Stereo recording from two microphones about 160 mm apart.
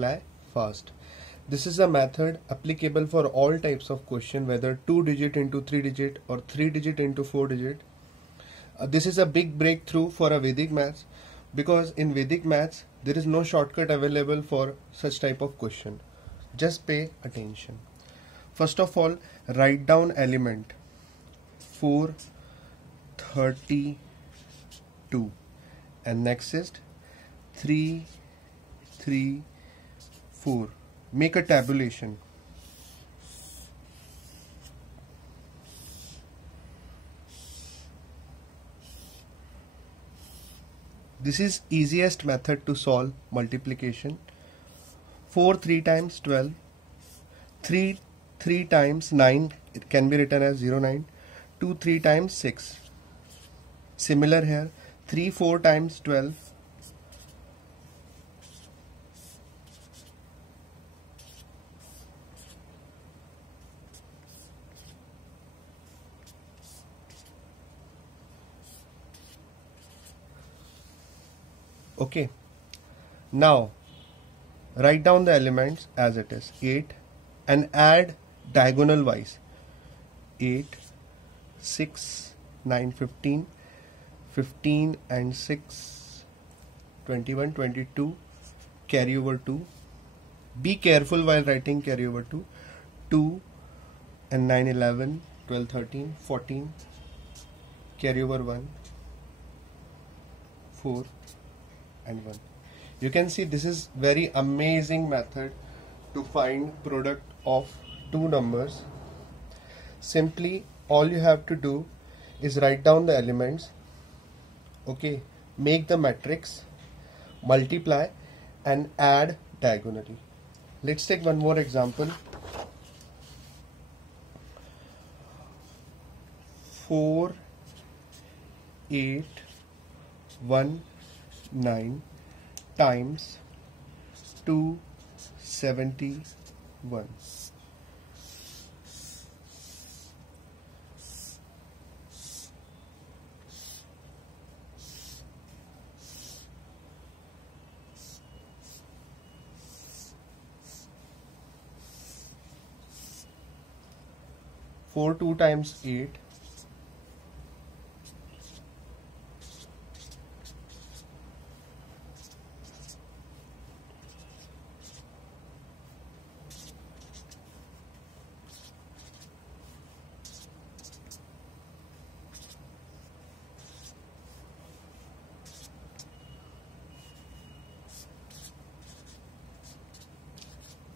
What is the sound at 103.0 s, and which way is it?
Speech, 40° right (ahead or behind).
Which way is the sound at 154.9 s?
35° right (ahead or behind).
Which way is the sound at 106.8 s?
45° right (ahead or behind).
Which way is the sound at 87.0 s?
40° right (ahead or behind).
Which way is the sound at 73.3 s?
50° right (ahead or behind).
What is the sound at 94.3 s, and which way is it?
Speech, 55° right (ahead or behind).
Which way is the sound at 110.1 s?
25° right (ahead or behind).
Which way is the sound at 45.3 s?
60° right (ahead or behind).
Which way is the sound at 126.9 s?
50° right (ahead or behind).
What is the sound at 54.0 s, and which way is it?
Speech, 50° right (ahead or behind).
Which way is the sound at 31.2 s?
60° right (ahead or behind).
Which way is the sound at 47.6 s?
55° right (ahead or behind).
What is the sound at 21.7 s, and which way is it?
Speech, 65° right (ahead or behind).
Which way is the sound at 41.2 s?
50° right (ahead or behind).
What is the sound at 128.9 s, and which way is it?
Speech, 45° right (ahead or behind).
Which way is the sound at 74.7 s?
50° right (ahead or behind).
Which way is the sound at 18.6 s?
60° right (ahead or behind).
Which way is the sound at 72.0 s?
45° right (ahead or behind).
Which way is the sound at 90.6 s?
45° right (ahead or behind).